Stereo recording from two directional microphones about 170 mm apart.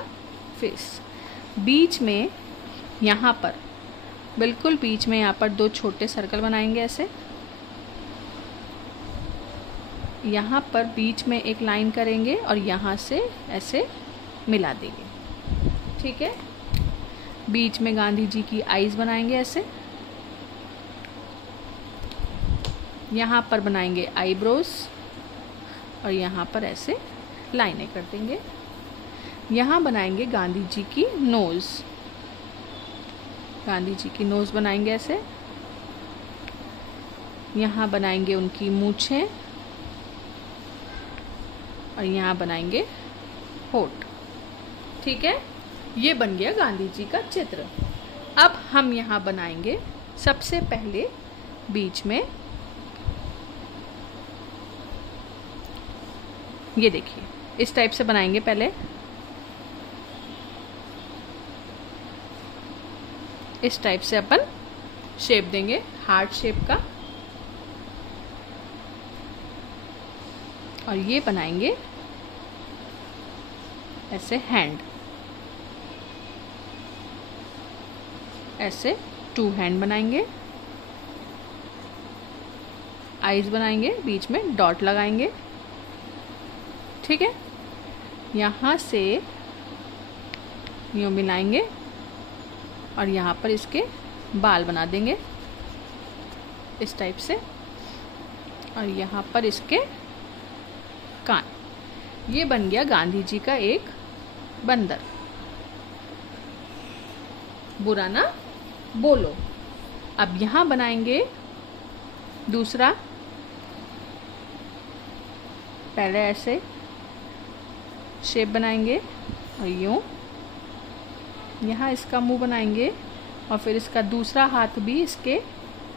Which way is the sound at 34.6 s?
70° left (ahead or behind).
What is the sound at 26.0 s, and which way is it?
A woman's voice, 65° left (ahead or behind).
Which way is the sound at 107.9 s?
65° left (ahead or behind).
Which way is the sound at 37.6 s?
60° left (ahead or behind).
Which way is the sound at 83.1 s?
60° left (ahead or behind).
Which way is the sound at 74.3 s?
60° left (ahead or behind).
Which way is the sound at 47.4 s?
50° left (ahead or behind).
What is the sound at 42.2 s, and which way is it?
A woman's voice, 65° left (ahead or behind).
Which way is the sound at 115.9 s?
55° left (ahead or behind).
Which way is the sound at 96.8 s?
65° left (ahead or behind).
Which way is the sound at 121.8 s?
55° left (ahead or behind).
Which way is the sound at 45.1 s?
60° left (ahead or behind).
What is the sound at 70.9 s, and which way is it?
A woman's voice, 55° left (ahead or behind).